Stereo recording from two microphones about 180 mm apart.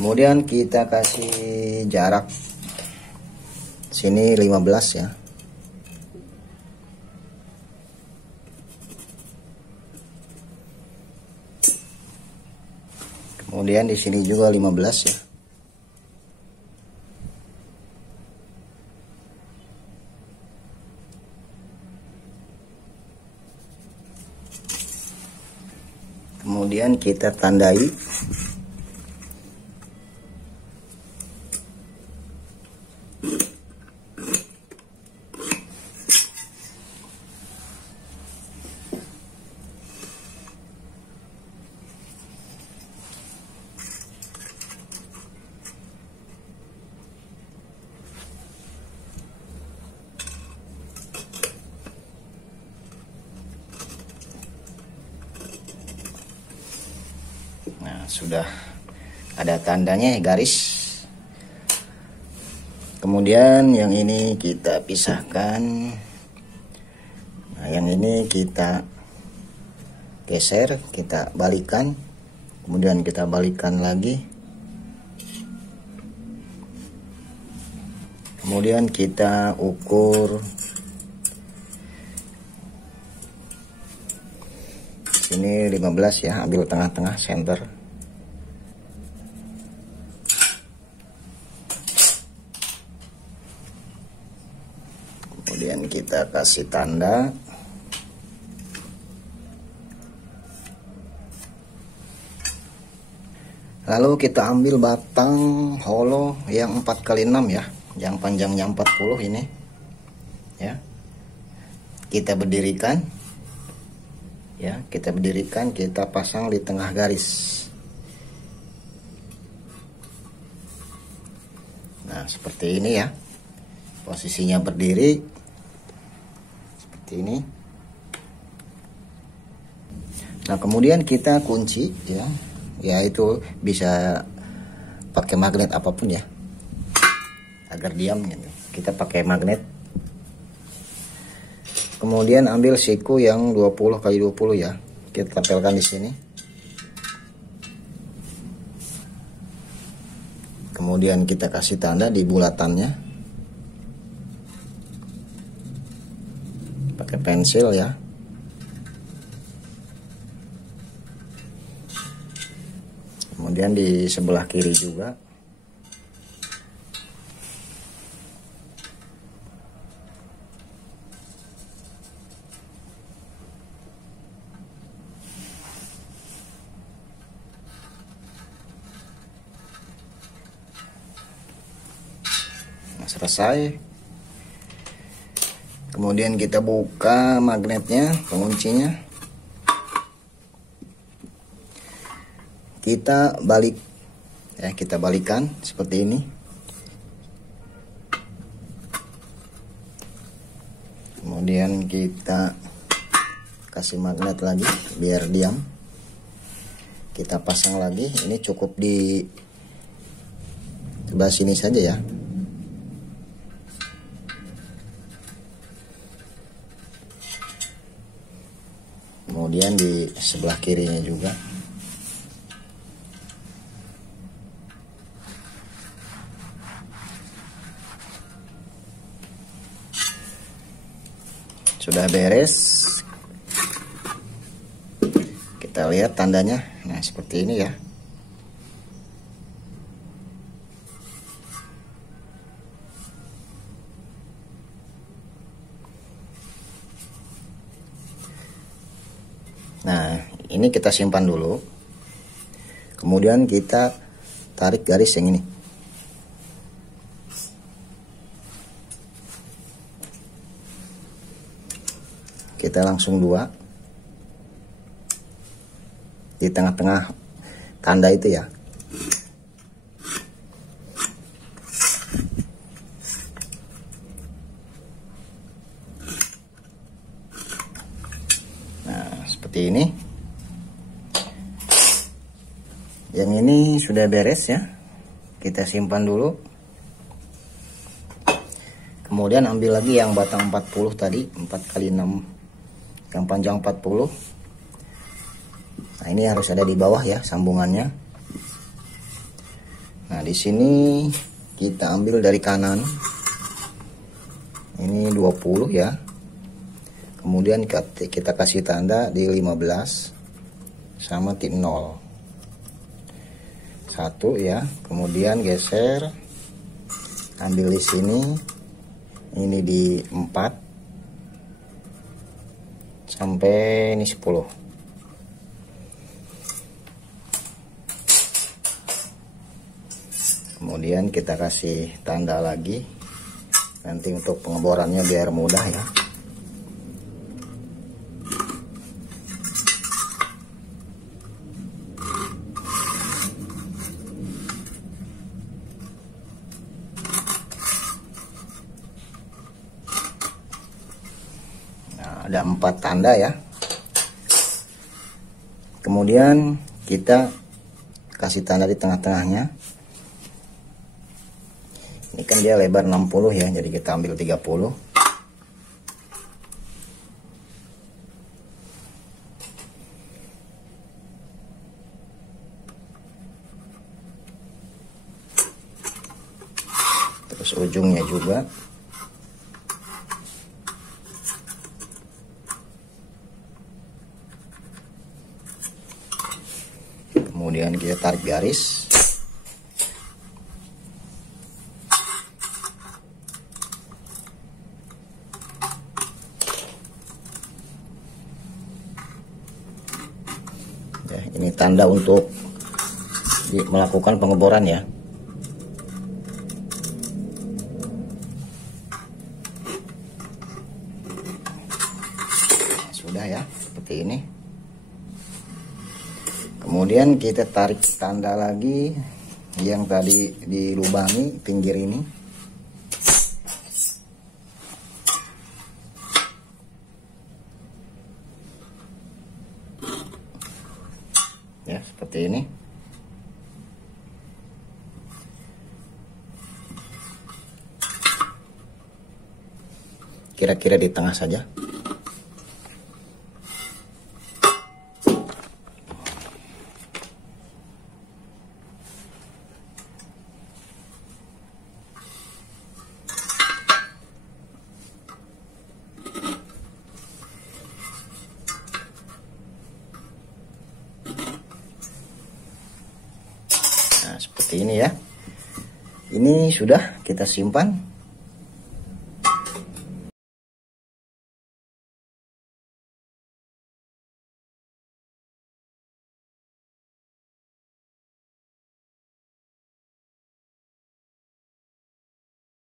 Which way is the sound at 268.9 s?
Centre (ahead or behind).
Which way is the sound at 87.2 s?
10° left (ahead or behind).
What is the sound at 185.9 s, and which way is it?
Speech, centre (ahead or behind).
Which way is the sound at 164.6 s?
10° right (ahead or behind).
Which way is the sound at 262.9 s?
20° right (ahead or behind).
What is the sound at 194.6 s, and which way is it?
Speech, centre (ahead or behind).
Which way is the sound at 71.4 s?
20° right (ahead or behind).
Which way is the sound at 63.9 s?
10° left (ahead or behind).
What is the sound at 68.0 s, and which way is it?
Speech, 15° right (ahead or behind).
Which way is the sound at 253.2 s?
10° right (ahead or behind).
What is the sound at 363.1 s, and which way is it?
Speech, 10° left (ahead or behind).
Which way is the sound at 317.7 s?
15° left (ahead or behind).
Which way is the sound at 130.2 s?
Centre (ahead or behind).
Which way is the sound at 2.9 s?
Centre (ahead or behind).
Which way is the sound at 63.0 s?
5° right (ahead or behind).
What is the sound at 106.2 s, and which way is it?
Speech, centre (ahead or behind).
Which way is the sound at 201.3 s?
Centre (ahead or behind).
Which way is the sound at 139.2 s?
15° right (ahead or behind).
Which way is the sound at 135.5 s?
30° left (ahead or behind).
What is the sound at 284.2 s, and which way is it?
Speech, 10° left (ahead or behind).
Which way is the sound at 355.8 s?
15° left (ahead or behind).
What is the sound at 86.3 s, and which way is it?
Speech, 10° right (ahead or behind).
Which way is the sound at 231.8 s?
Centre (ahead or behind).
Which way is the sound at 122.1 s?
10° left (ahead or behind).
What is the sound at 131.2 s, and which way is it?
Speech, 15° left (ahead or behind).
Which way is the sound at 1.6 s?
15° right (ahead or behind).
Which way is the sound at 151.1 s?
25° right (ahead or behind).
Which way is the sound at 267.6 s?
15° left (ahead or behind).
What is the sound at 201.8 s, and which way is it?
Speech, 10° right (ahead or behind).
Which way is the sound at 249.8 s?
20° right (ahead or behind).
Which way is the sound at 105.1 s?
35° right (ahead or behind).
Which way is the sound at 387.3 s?
10° left (ahead or behind).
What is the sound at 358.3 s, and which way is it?
Speech, 20° left (ahead or behind).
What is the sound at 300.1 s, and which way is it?
Speech, centre (ahead or behind).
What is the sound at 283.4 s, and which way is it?
Speech, 10° right (ahead or behind).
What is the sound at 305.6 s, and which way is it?
Speech, 10° left (ahead or behind).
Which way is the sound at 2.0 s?
5° right (ahead or behind).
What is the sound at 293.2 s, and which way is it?
Speech, 10° left (ahead or behind).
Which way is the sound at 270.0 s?
Centre (ahead or behind).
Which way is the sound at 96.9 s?
10° right (ahead or behind).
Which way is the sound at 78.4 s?
Centre (ahead or behind).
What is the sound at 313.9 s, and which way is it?
Speech, 10° left (ahead or behind).